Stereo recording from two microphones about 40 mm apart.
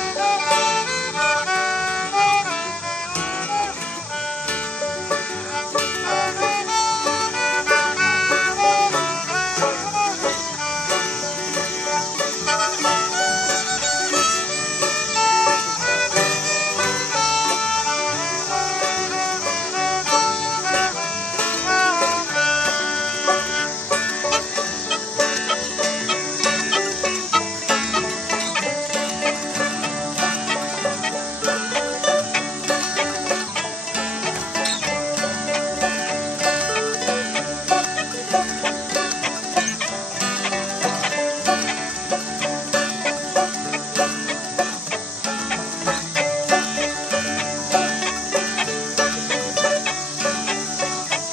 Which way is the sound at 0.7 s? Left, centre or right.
Centre.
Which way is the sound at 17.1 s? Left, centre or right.
Centre.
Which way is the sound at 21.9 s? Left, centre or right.
Left.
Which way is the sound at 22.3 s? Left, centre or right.
Centre.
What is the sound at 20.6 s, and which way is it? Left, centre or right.
Music, left.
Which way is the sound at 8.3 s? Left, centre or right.
Centre.